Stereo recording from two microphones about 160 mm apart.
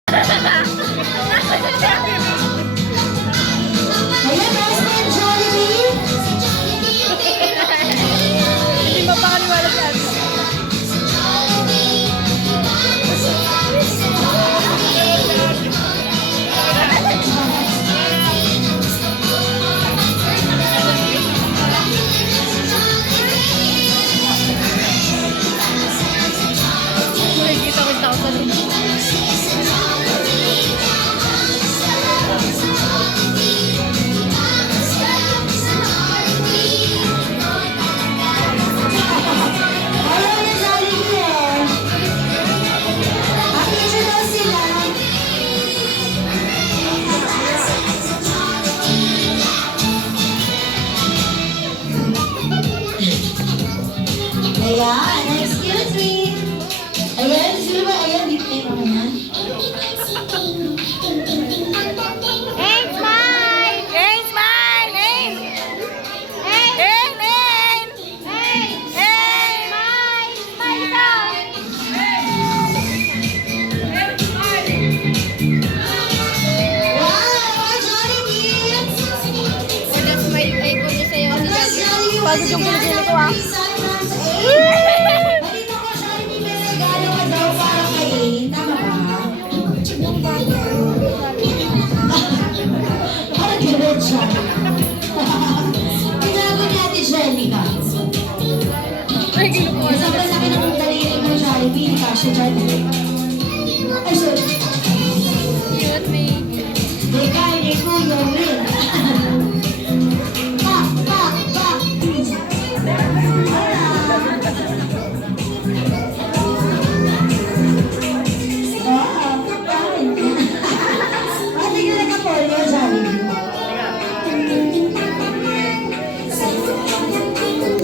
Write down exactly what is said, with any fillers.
Ayan, nice name, Jollibee. Hindi mapakaliwala si Ate. Ayan, excuse me. Ayan, sino ba? Ayan, dito kayo naman. Hey, smile! Hey, smile! Hey! Hey! Hey! Hey! Hey! Hey! Smile! Smile daw! Wow! Jollibee! Wala smile ay po niya sa'yo. Pagod yung pulgili ko ah. Balita ko, Jollibee, may regalo ka daw para kay. Tama ba? Parang gano'n siya. Pinago ni Ate Jellica. Sobrang laki ng daliri mo, Jollibee. Hindi ka siya Jollibee. Ay, sorry. Cute, baby. Di ka, hindi ko yung rin. Pa, pa, pa.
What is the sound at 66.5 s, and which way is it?
Child singing, 20° left (ahead or behind).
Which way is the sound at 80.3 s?
65° left (ahead or behind).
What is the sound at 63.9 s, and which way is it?
Child singing, 25° left (ahead or behind).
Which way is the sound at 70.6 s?
25° left (ahead or behind).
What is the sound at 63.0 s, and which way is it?
Children playing, 20° left (ahead or behind).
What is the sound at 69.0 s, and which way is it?
Music, 20° left (ahead or behind).